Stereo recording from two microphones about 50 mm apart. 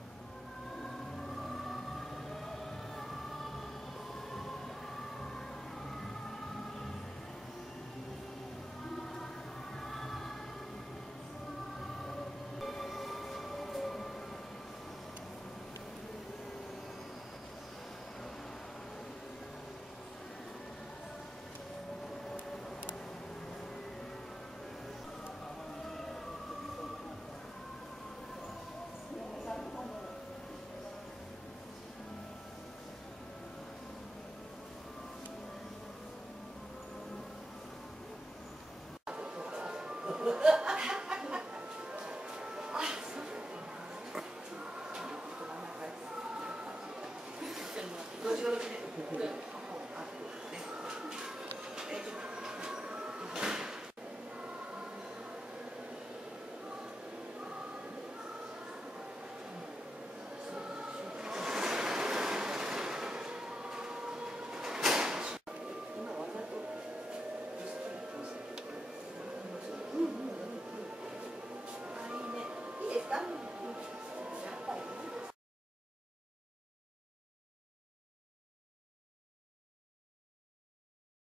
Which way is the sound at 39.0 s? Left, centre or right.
Right.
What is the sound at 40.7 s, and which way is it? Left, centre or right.
Chuckle, centre.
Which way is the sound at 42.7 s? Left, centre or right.
Centre.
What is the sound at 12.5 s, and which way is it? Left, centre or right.
Music, centre.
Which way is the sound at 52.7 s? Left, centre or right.
Centre.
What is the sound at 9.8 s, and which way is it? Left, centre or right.
Music, centre.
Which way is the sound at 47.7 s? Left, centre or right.
Centre.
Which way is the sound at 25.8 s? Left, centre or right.
Centre.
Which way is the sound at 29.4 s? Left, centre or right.
Centre.